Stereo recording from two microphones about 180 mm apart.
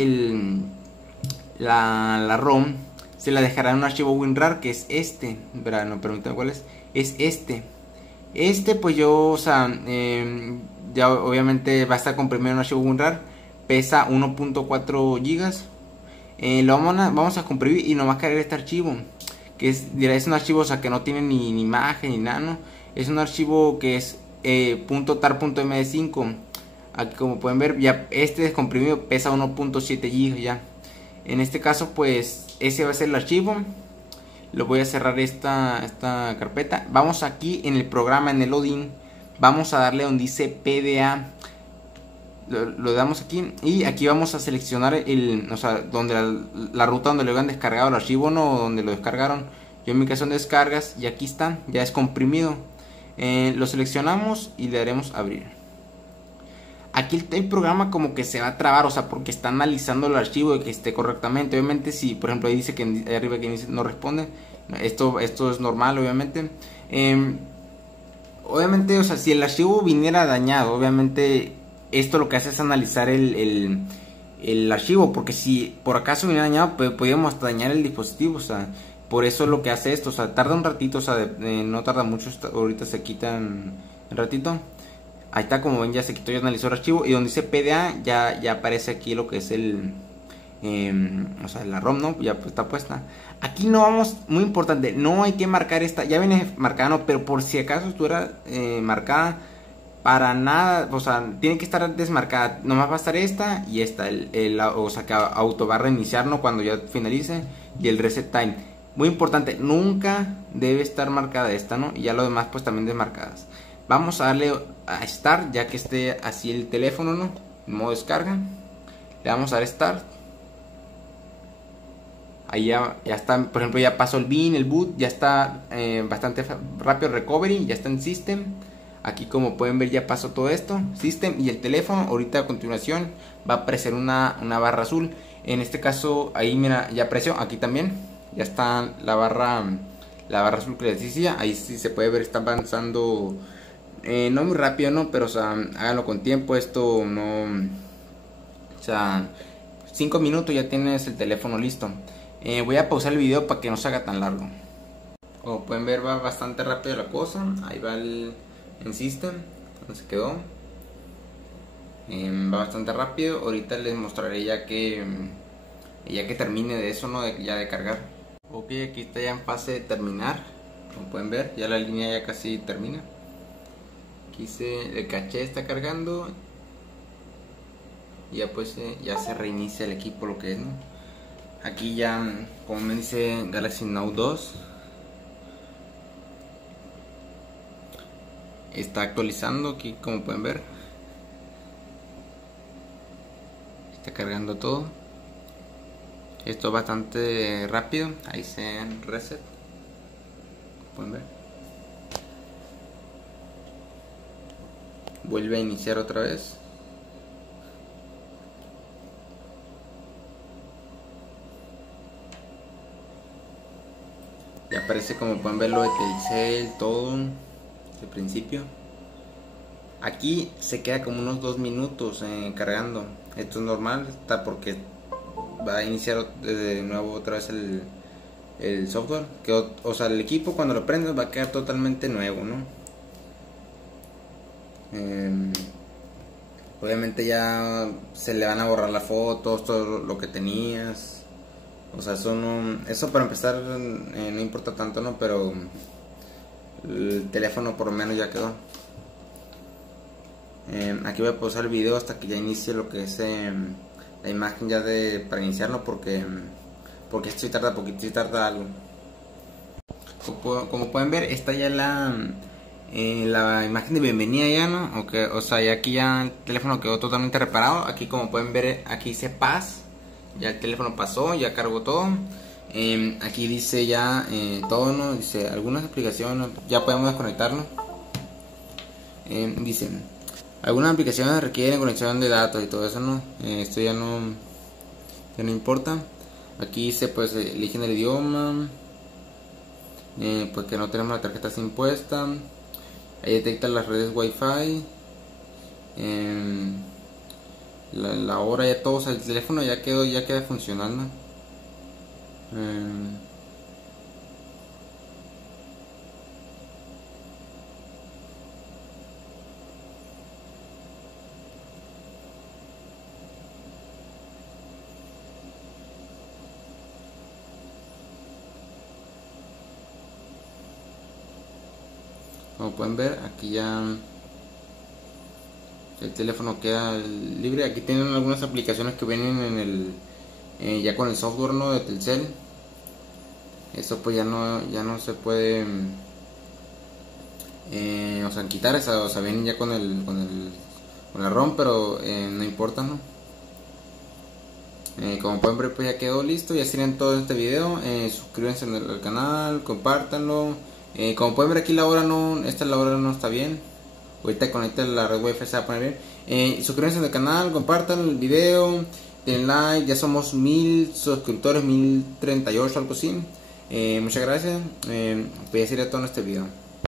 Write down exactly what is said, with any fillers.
el, la, la ROM se la dejará en un archivo WinRAR, que es este, verá, no, permítanme cuál es, es este. Este pues yo, o sea, eh, ya obviamente va a estar comprimido en un archivo WinRAR, pesa uno punto cuatro gigas, eh, lo vamos a, vamos a comprimir y nos va a caer este archivo, que es, dirá, es un archivo, o sea, que no tiene ni, ni imagen ni nada, ¿no? Es un archivo que es eh, .tar punto eme de cinco. Aquí como pueden ver, ya este descomprimido pesa uno punto siete gigas ya. En este caso pues ese va a ser el archivo. Lo voy a cerrar esta, esta carpeta. Vamos aquí en el programa, en el Odin, vamos a darle donde dice P D A. Lo, lo damos aquí y aquí vamos a seleccionar el, o sea, donde la, la ruta donde lo habían descargado el archivo, no, donde lo descargaron. Yo en mi caso en descargas y aquí está, ya es comprimido. Eh, lo seleccionamos y le daremos abrir. Aquí el, el programa como que se va a trabar, o sea, porque está analizando el archivo de que esté correctamente. Obviamente si por ejemplo ahí dice que ahí arriba que dice no responde, esto, esto es normal obviamente. Eh, obviamente, o sea, si el archivo viniera dañado, obviamente esto lo que hace es analizar el, el, el archivo, porque si por acaso viniera dañado, pues podríamos hasta dañar el dispositivo, o sea, por eso es lo que hace esto, o sea, tarda un ratito, o sea, eh, no tarda mucho, ahorita se quita un ratito. Ahí está, como ven, ya se quitó y analizó el archivo. Y donde dice P D A, ya, ya aparece aquí lo que es el eh, o sea, la ROM, ¿no? Ya está puesta. Aquí no vamos, muy importante, no hay que marcar esta, ya viene marcada, ¿no? Pero por si acaso estuviera eh, marcada, para nada, o sea, tiene que estar desmarcada. Nomás va a estar esta y esta, el, el, o sea, que auto va a reiniciar, ¿no? Cuando ya finalice, y el reset time. Muy importante, nunca debe estar marcada esta, ¿no? Y ya lo demás pues también desmarcadas. Vamos a darle a Start, ya que esté así el teléfono, ¿no? En modo descarga. Le vamos a dar Start. Ahí ya, ya está, por ejemplo, ya pasó el bin, el boot, ya está eh, bastante rápido. Recovery, ya está en System. Aquí como pueden ver ya pasó todo esto, System y el teléfono. Ahorita a continuación va a aparecer una, una barra azul. En este caso, ahí mira, ya apareció, aquí también. Ya está la barra, la barra azul que les decía. Ahí sí se puede ver, está avanzando. Eh, no muy rápido, ¿no? Pero, o sea, háganlo con tiempo. Esto no... O sea, cinco minutos ya tienes el teléfono listo. Eh, voy a pausar el video para que no se haga tan largo. Como pueden ver, va bastante rápido la cosa. Ahí va el en System, donde se quedó. Eh, va bastante rápido. Ahorita les mostraré ya que ya que termine de eso, ¿no? De, ya de cargar. Ok, aquí está ya en fase de terminar. Como pueden ver, ya la línea ya casi termina. Aquí se, el caché está cargando. Y ya pues eh, ya se reinicia el equipo, lo que es, ¿no? Aquí ya, como me dice Galaxy Note dos, está actualizando. Aquí como pueden ver, está cargando todo. Esto es bastante rápido. Ahí se reset. Pueden ver. Vuelve a iniciar otra vez. Ya aparece, como pueden ver, lo de Telcel, todo de principio. Aquí se queda como unos dos minutos eh, cargando. Esto es normal, está porque va a iniciar de nuevo otra vez el, el software. Que, o, o sea, el equipo cuando lo prendes va a quedar totalmente nuevo, ¿no? Eh, obviamente ya se le van a borrar las fotos, todo lo que tenías. O sea, eso no, eso para empezar eh, no importa tanto, ¿no? Pero el teléfono por lo menos ya quedó. Eh, aquí voy a pausar el video hasta que ya inicie lo que es eh, la imagen ya de para iniciarlo, porque porque esto sí tarda poquito, sí tarda algo. Como, como pueden ver, está ya la eh, la imagen de bienvenida ya, ¿no? O, que, o sea, ya aquí ya el teléfono quedó totalmente reparado. Aquí, como pueden ver, aquí dice paz. Ya el teléfono pasó, ya cargó todo. Eh, aquí dice ya eh, todo, ¿no? Dice algunas aplicaciones, ya podemos desconectarlo. Eh, dice algunas aplicaciones requieren conexión de datos y todo eso, ¿no? Eh, esto ya no, ya no importa. Aquí dice, pues, eligen el idioma. Eh, pues que no tenemos la tarjeta SIM puesta. Ahí detecta las redes Wi-Fi. Eh, la, la hora, ya todo, o sea, el teléfono ya quedó, ya queda funcionando. Eh, Como pueden ver, aquí ya el teléfono queda libre. Aquí tienen algunas aplicaciones que vienen en el eh, ya con el software, ¿no?, de Telcel. Eso pues ya no ya no se puede eh, o sea, quitar esa, o sea, vienen ya con el con el con la ROM, pero eh, no importa, ¿no? Eh, como pueden ver, pues ya quedó listo. Ya serían todo este video. Eh, suscríbanse al canal, compártanlo. Eh, como pueden ver, aquí la hora no, esta la hora no está bien. Ahorita conecte la red Wi-Fi, se va a poner bien. Eh, suscríbanse al canal, compartan el video, den like. Ya somos mil suscriptores, mil treinta y ocho, algo así. Eh, muchas gracias. Eh, pues ya sería todo en este video.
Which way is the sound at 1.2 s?
Centre (ahead or behind).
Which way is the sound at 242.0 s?
20° left (ahead or behind).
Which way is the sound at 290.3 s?
5° left (ahead or behind).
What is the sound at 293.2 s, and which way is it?
Speech, 5° left (ahead or behind).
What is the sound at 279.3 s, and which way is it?
A man's voice, 10° left (ahead or behind).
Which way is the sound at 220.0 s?
10° left (ahead or behind).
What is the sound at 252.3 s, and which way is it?
Speech, 15° left (ahead or behind).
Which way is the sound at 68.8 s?
10° left (ahead or behind).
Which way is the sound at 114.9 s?
5° left (ahead or behind).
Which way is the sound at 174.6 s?
Centre (ahead or behind).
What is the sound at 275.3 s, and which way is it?
A man's voice, 10° left (ahead or behind).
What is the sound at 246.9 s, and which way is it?
Speech, 20° left (ahead or behind).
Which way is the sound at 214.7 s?
5° left (ahead or behind).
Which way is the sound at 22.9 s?
Centre (ahead or behind).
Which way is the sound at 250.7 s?
10° left (ahead or behind).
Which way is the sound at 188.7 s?
5° left (ahead or behind).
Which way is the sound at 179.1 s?
Centre (ahead or behind).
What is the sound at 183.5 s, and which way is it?
Speech, centre (ahead or behind).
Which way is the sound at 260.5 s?
10° left (ahead or behind).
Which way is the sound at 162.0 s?
Centre (ahead or behind).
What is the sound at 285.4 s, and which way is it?
Speech, 5° left (ahead or behind).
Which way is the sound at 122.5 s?
5° left (ahead or behind).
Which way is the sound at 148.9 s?
Centre (ahead or behind).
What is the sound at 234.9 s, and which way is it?
Speech, 15° left (ahead or behind).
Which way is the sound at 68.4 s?
20° left (ahead or behind).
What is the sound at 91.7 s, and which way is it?
A man's voice, centre (ahead or behind).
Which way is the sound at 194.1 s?
5° left (ahead or behind).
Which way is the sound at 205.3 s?
5° left (ahead or behind).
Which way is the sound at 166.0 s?
Centre (ahead or behind).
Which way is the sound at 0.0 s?
Centre (ahead or behind).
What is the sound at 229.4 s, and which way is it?
Speech, 10° left (ahead or behind).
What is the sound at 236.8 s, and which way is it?
Speech, 15° left (ahead or behind).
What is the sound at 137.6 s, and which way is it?
Speech, centre (ahead or behind).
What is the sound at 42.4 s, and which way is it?
Speech, centre (ahead or behind).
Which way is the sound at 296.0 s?
5° left (ahead or behind).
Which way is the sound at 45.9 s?
5° left (ahead or behind).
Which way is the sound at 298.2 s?
5° left (ahead or behind).